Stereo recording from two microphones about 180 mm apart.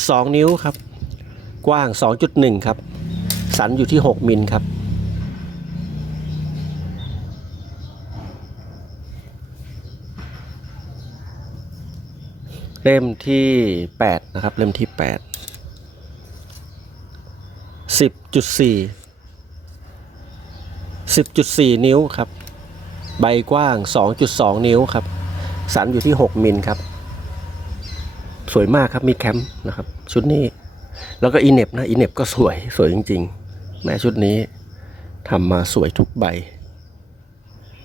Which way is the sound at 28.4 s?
10° right (ahead or behind).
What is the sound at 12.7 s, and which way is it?
Speech, 10° right (ahead or behind).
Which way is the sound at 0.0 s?
40° right (ahead or behind).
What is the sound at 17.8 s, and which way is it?
Speech, 35° right (ahead or behind).